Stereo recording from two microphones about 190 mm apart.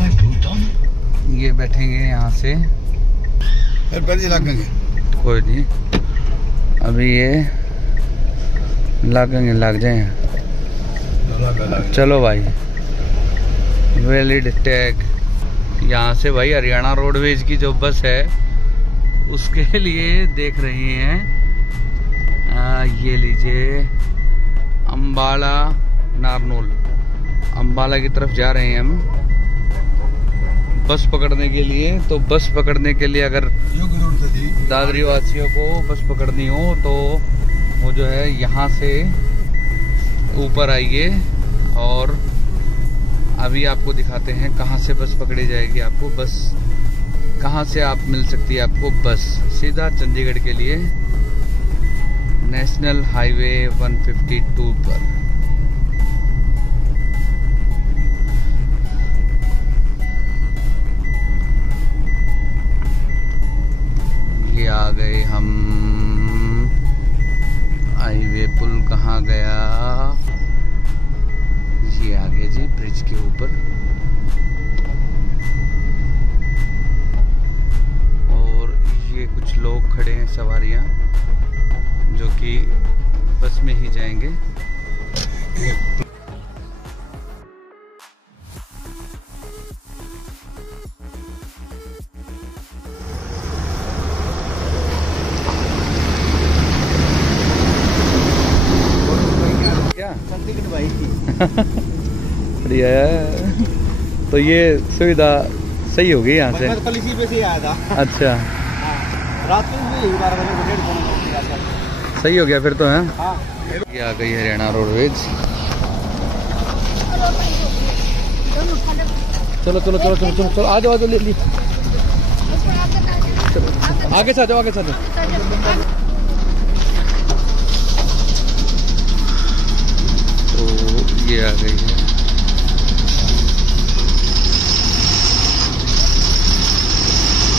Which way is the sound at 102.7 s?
10° left (ahead or behind).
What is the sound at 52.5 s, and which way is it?
Speech, 15° left (ahead or behind).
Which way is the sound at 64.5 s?
15° left (ahead or behind).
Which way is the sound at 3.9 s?
55° left (ahead or behind).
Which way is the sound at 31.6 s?
40° left (ahead or behind).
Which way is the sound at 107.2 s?
30° left (ahead or behind).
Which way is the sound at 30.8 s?
20° left (ahead or behind).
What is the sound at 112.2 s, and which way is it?
Speech, 15° left (ahead or behind).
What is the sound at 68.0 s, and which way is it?
Speech, 15° left (ahead or behind).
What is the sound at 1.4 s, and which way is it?
Speech, 5° left (ahead or behind).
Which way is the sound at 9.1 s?
15° left (ahead or behind).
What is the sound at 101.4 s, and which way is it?
Speech, 10° left (ahead or behind).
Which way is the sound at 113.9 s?
Centre (ahead or behind).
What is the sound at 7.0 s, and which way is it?
Speech, 15° left (ahead or behind).